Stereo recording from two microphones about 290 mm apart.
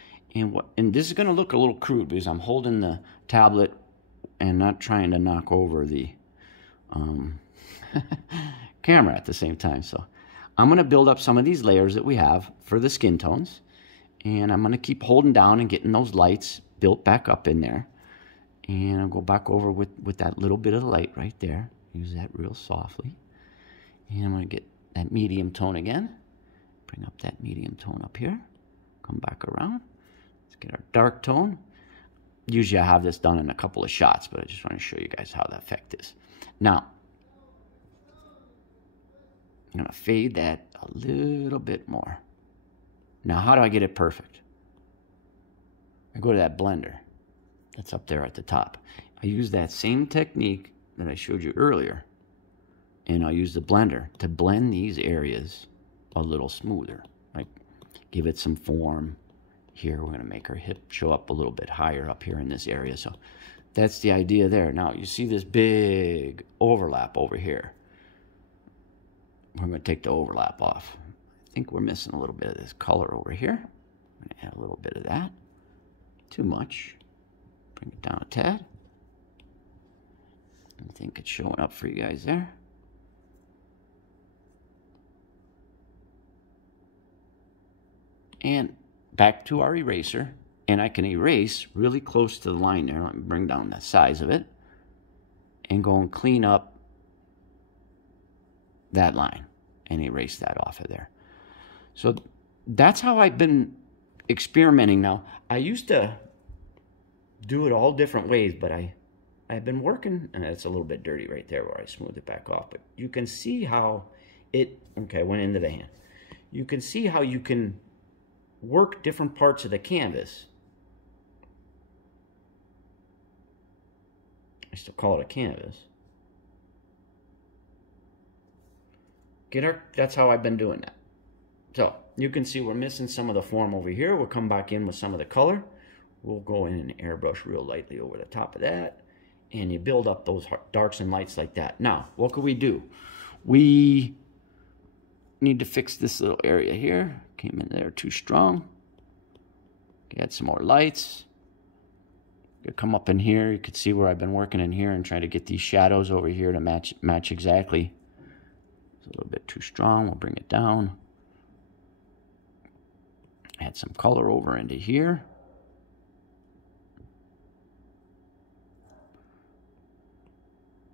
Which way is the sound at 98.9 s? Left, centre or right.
Left.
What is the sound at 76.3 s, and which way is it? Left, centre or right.
Speech, left.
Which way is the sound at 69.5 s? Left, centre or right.
Left.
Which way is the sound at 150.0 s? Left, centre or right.
Left.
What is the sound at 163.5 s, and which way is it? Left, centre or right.
Speech, left.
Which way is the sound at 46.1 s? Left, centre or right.
Left.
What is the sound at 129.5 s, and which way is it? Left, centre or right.
Speech, left.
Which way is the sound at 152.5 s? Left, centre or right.
Left.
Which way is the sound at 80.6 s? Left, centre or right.
Left.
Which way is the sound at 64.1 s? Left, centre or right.
Left.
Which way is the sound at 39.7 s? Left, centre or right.
Left.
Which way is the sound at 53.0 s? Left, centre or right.
Left.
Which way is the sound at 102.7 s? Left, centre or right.
Left.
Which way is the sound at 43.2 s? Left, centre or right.
Left.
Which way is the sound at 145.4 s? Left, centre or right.
Left.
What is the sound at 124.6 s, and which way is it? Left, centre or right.
Speech, left.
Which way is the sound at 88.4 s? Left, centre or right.
Left.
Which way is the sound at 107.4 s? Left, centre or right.
Left.